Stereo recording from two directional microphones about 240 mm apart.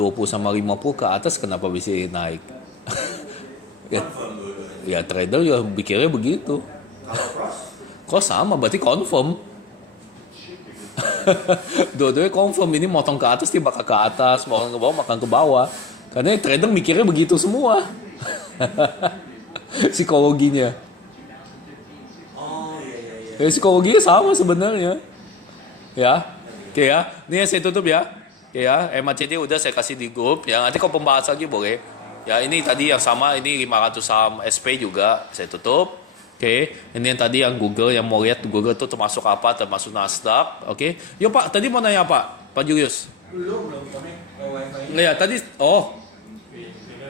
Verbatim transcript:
dua puluh sama lima puluh ke atas kenapa bisa naik? ya, ya trader ya pikirnya begitu. Kok sama berarti confirm. Dua-duanya confirm, ini motong ke atas dia bakal ke atas, motong ke bawah makan ke bawah. Karena trader mikirnya begitu semua. Psikologinya. Ya, psikologinya sama sebenarnya. Ya. Oke ya. Ini saya tutup ya. Oke ya. M A C D udah saya kasih di grup ya. Nanti kalau pembahas lagi boleh. Ya, ini tadi yang sama, ini lima ratus saham S P juga saya tutup. Oke. Ini yang tadi yang Google, yang mau lihat Google itu termasuk apa? Termasuk Nasdaq. Oke. Yo Pak, tadi mau nanya apa? Pak Julius. Belum, belum kami. Ya, tadi oh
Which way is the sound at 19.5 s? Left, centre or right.
Left.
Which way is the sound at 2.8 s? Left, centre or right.
Left.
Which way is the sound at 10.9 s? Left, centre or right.
Left.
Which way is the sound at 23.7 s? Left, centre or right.
Centre.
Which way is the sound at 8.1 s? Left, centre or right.
Left.